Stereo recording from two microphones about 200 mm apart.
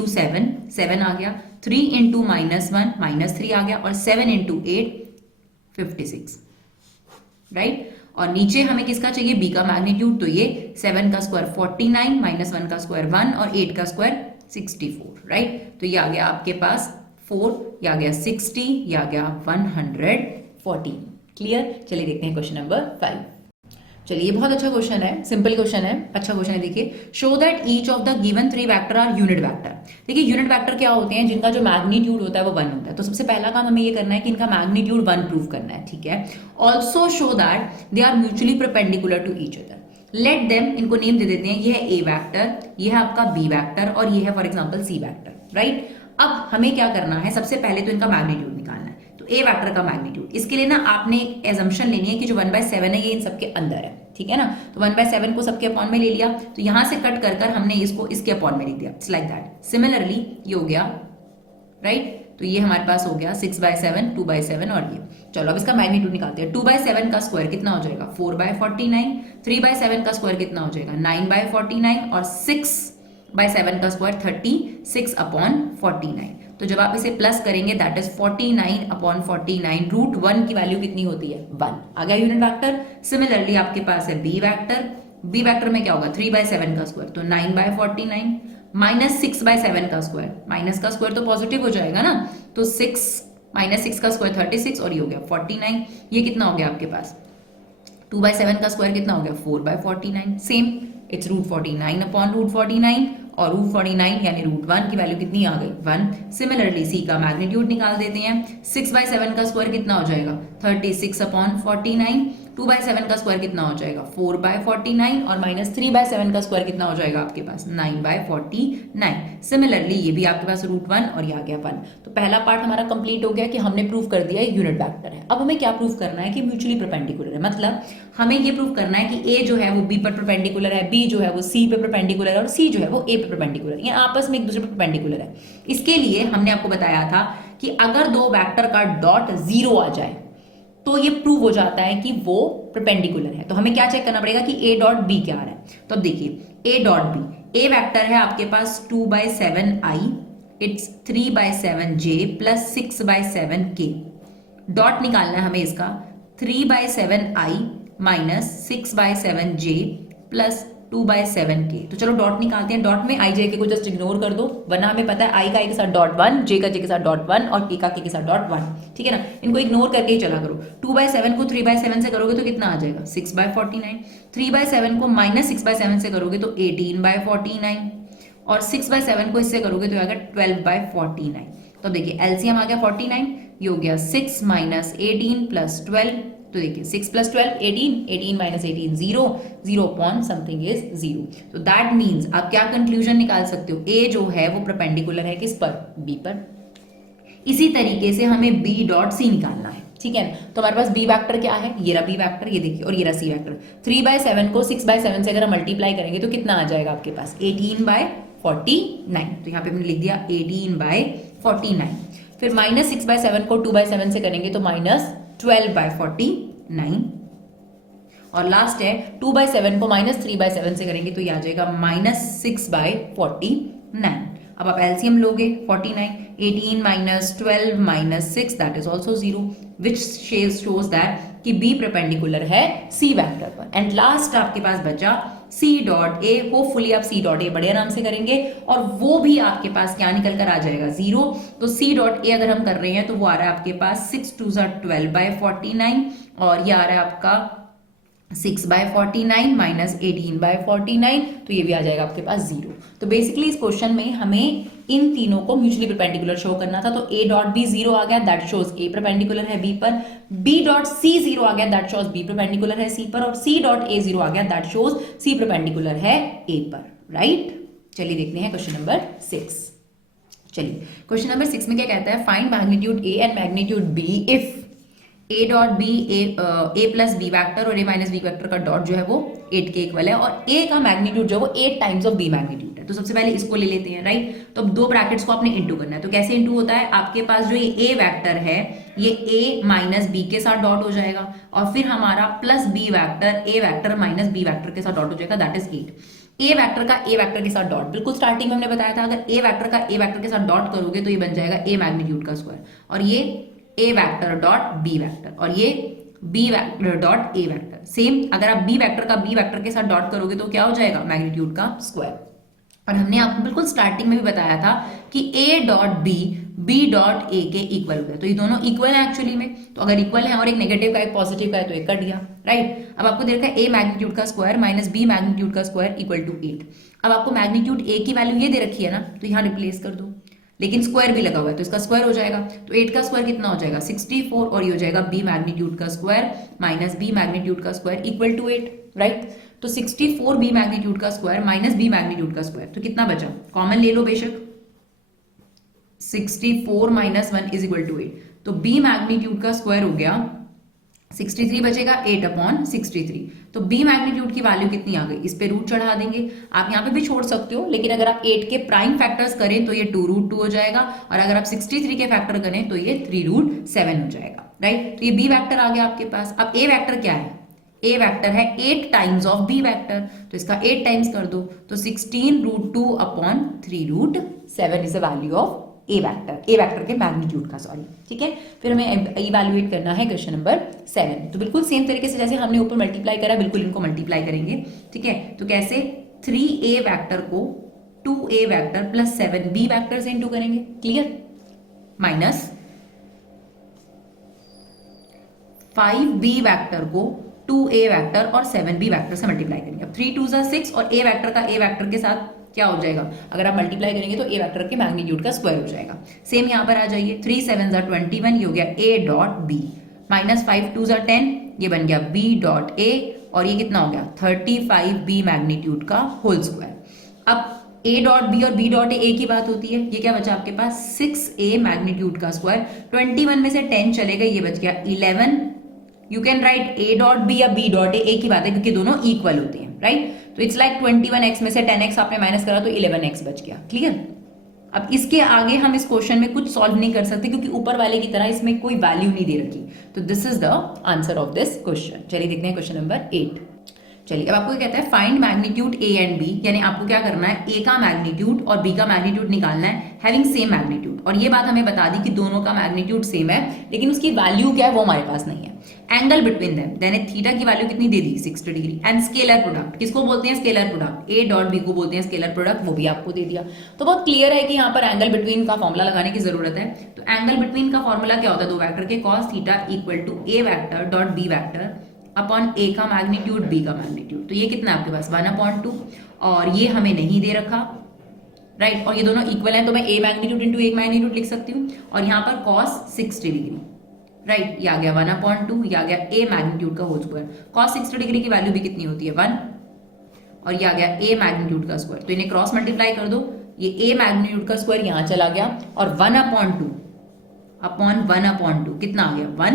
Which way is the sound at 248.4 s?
50° right (ahead or behind).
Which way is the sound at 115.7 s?
20° right (ahead or behind).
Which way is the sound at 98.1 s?
55° right (ahead or behind).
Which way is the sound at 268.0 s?
40° right (ahead or behind).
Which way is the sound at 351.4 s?
55° right (ahead or behind).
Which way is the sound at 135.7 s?
45° right (ahead or behind).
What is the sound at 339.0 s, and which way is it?
Speech, 20° right (ahead or behind).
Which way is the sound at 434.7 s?
45° right (ahead or behind).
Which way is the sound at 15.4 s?
50° right (ahead or behind).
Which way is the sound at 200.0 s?
25° right (ahead or behind).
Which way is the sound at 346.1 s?
55° right (ahead or behind).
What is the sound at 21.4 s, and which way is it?
Speech, 25° right (ahead or behind).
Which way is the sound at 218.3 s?
45° right (ahead or behind).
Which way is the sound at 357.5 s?
25° right (ahead or behind).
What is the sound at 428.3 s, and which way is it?
A woman's voice, 45° right (ahead or behind).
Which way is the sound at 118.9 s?
55° right (ahead or behind).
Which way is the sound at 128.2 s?
50° right (ahead or behind).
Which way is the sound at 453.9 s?
30° right (ahead or behind).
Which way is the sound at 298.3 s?
40° right (ahead or behind).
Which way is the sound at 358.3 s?
35° right (ahead or behind).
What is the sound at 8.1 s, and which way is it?
A woman's voice, 55° right (ahead or behind).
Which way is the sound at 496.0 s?
40° right (ahead or behind).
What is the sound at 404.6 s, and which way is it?
A woman's voice, 30° right (ahead or behind).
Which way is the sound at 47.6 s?
50° right (ahead or behind).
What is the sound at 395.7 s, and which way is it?
A woman's voice, 60° right (ahead or behind).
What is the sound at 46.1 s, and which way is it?
A woman's voice, 40° right (ahead or behind).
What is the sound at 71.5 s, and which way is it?
A woman's voice, 55° right (ahead or behind).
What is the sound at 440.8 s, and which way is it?
A woman's voice, 30° right (ahead or behind).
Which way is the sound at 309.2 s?
55° right (ahead or behind).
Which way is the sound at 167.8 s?
25° right (ahead or behind).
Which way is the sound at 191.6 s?
45° right (ahead or behind).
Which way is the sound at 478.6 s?
60° right (ahead or behind).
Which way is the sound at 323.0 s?
50° right (ahead or behind).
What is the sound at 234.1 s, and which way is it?
A woman's voice, 40° right (ahead or behind).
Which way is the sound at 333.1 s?
55° right (ahead or behind).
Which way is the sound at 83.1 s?
55° right (ahead or behind).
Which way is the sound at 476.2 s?
55° right (ahead or behind).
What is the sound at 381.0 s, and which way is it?
A woman's voice, 25° right (ahead or behind).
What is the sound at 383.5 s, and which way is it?
A woman's voice, 45° right (ahead or behind).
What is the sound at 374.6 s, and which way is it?
A woman's voice, 20° right (ahead or behind).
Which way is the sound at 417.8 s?
45° right (ahead or behind).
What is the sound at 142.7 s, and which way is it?
A woman's voice, 30° right (ahead or behind).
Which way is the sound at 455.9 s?
55° right (ahead or behind).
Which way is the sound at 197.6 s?
50° right (ahead or behind).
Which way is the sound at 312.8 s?
50° right (ahead or behind).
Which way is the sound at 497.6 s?
55° right (ahead or behind).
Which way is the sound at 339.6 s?
30° right (ahead or behind).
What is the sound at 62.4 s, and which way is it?
A woman's voice, 50° right (ahead or behind).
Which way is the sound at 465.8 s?
40° right (ahead or behind).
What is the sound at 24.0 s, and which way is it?
A woman's voice, 35° right (ahead or behind).